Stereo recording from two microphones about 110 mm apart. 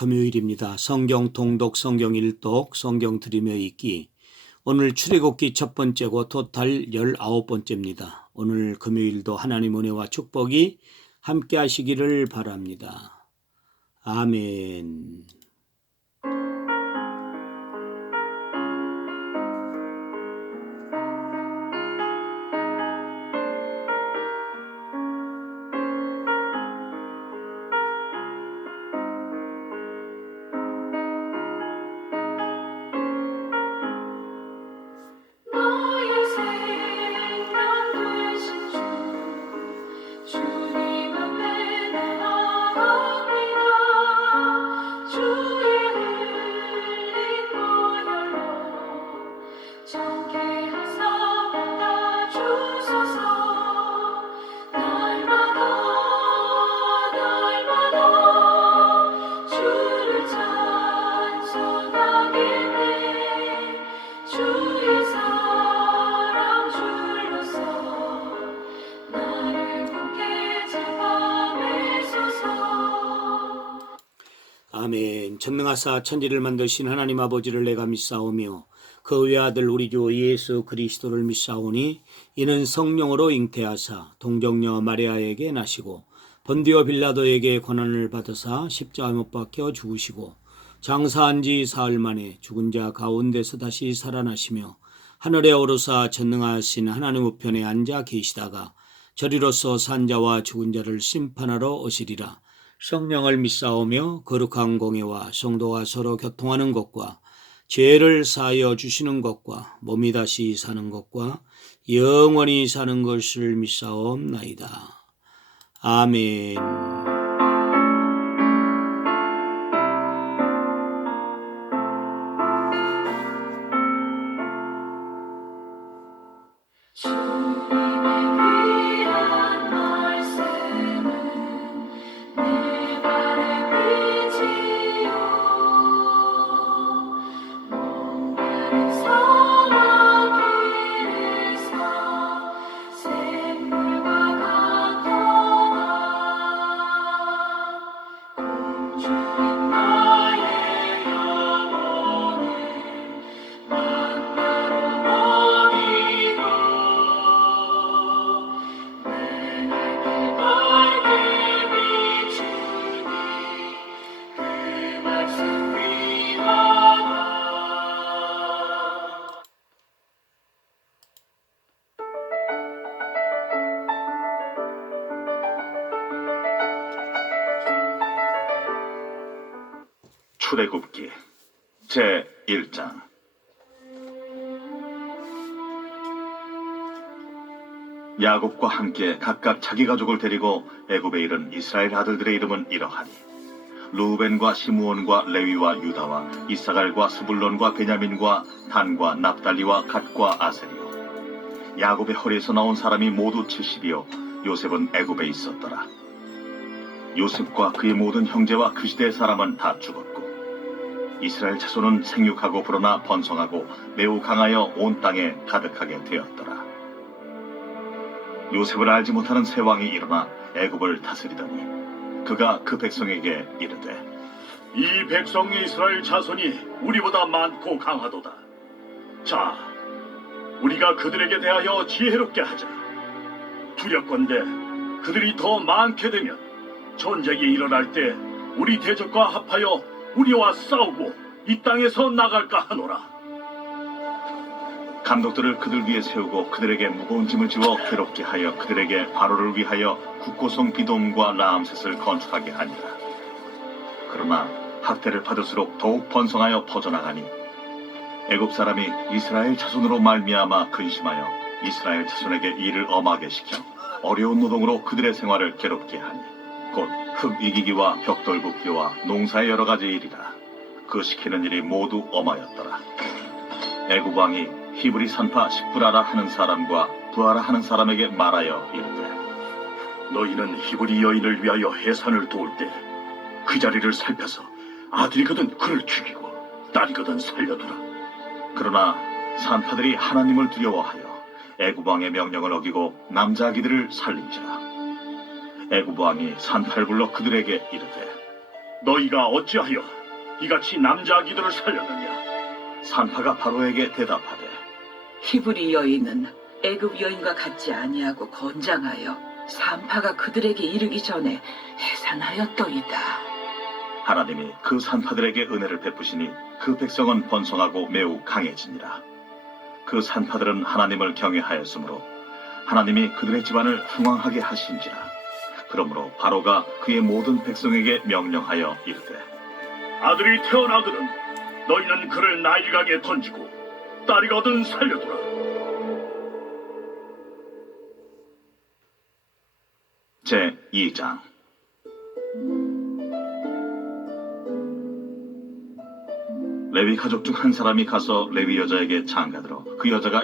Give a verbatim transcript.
금요일입니다. 성경 통독, 성경 일독, 성경 들으며 읽기. 오늘 출애굽기 첫 번째고 토탈 열아홉 번째입니다. 오늘 금요일도 하나님 은혜와 축복이 함께 하시기를 바랍니다. 아멘. 아멘. 전능하사 천지를 만드신 하나님 아버지를 내가 믿사오며 그 외아들 우리 주 예수 그리스도를 믿사오니 이는 성령으로 잉태하사 동정녀 마리아에게 나시고 본디오 빌라도에게 고난을 받으사 십자가에 못 박혀 죽으시고 장사한 지 사흘 만에 죽은 자 가운데서 다시 살아나시며 하늘에 오르사 전능하신 하나님 우편에 앉아 계시다가 저리로서 산 자와 죽은 자를 심판하러 오시리라. 성령을 믿사오며 거룩한 공예와 성도가 서로 교통하는 것과 죄를 사하여 주시는 것과 몸이 다시 사는 것과 영원히 사는 것을 믿사옵나이다. 아멘. 출애굽기 제일 장. 야곱과 함께 각각 자기 가족을 데리고 애굽에 이른 이스라엘 아들들의 이름은 이러하니 루벤과 시므온과 레위와 유다와 이사갈과 스불론과 베냐민과 단과 납달리와 갓과 아셀이요. 야곱의 허리에서 나온 사람이 모두 칠십이요 요셉은 애굽에 있었더라. 요셉과 그의 모든 형제와 그 시대의 사람은 다 죽었고 이스라엘 자손은 생육하고 불어나 번성하고 매우 강하여 온 땅에 가득하게 되었더라. 요셉을 알지 못하는 새 왕이 일어나 애굽을 다스리더니 그가 그 백성에게 이르되 이 백성 이스라엘 자손이 우리보다 많고 강하도다. 자, 우리가 그들에게 대하여 지혜롭게 하자. 두렵건대 그들이 더 많게 되면 전쟁이 일어날 때 우리 대적과 합하여 우리와 싸우고 이 땅에서 나갈까 하노라. 감독들을 그들 위에 세우고 그들에게 무거운 짐을 지워 괴롭게 하여 그들에게 바로를 위하여 국고성 비돔과 라암셋을 건축하게 하니라. 그러나 학대를 받을수록 더욱 번성하여 퍼져나가니 애굽 사람이 이스라엘 자손으로 말미암아 근심하여 이스라엘 자손에게 일을 엄하게 시켜 어려운 노동으로 그들의 생활을 괴롭게 하니 곧 흙 이기기와 벽돌 굽기와 농사의 여러 가지 일이라. 그 시키는 일이 모두 엄하였더라. 애굽 왕이 히브리 산파 십부라라 하는 사람과 부하라 하는 사람에게 말하여 이르되 너희는 히브리 여인을 위하여 해산을 도울 때 그 자리를 살펴서 아들이거든 그를 죽이고 딸이거든 살려두라. 그러나 산파들이 하나님을 두려워하여 애굽 왕의 명령을 어기고 남자 아기들을 살린지라. 애굽 왕이 산파를 불러 그들에게 이르되 너희가 어찌하여 이같이 남자 아기들을 살렸느냐? 산파가 바로에게 대답하되 히브리 여인은 애굽 여인과 같지 아니하고 건장하여 산파가 그들에게 이르기 전에 해산하였더이다. 하나님이 그 산파들에게 은혜를 베푸시니 그 백성은 번성하고 매우 강해지니라. 그 산파들은 하나님을 경외하였으므로 하나님이 그들의 집안을 흥왕하게 하신지라. 그러므로 바로가 그의 모든 백성에게 명령하여 이르되 아들이 태어나거든 너희는 그를 나일강에 던지고 딸이거든 살려두라. 제이 장. 레위 가족 중 한 사람이 가서 레위 여자에게 장가들어 그 여자가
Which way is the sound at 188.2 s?
10° left (ahead or behind).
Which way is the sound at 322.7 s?
10° left (ahead or behind).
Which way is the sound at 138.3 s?
40° right (ahead or behind).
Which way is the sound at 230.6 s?
10° left (ahead or behind).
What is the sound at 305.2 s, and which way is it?
Speech, 5° left (ahead or behind).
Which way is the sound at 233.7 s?
5° left (ahead or behind).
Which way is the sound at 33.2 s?
45° right (ahead or behind).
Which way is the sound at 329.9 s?
10° left (ahead or behind).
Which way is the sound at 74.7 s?
55° right (ahead or behind).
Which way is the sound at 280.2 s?
10° left (ahead or behind).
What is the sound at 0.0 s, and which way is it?
Speech, 55° right (ahead or behind).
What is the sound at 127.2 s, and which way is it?
Music, 35° right (ahead or behind).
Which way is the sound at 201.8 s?
10° left (ahead or behind).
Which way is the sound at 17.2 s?
45° right (ahead or behind).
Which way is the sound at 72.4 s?
45° right (ahead or behind).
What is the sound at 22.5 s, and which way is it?
Music, 40° right (ahead or behind).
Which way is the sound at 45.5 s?
40° right (ahead or behind).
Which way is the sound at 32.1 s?
40° right (ahead or behind).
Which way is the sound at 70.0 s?
10° left (ahead or behind).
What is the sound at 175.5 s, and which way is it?
Music, 40° right (ahead or behind).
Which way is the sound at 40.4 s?
45° right (ahead or behind).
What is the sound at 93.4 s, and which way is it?
Speech, 60° right (ahead or behind).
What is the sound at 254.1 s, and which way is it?
A man's voice, 10° left (ahead or behind).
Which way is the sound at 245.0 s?
5° left (ahead or behind).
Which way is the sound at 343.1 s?
15° left (ahead or behind).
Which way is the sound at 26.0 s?
40° right (ahead or behind).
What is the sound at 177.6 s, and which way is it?
Music, 45° right (ahead or behind).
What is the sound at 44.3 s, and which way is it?
Music, 15° left (ahead or behind).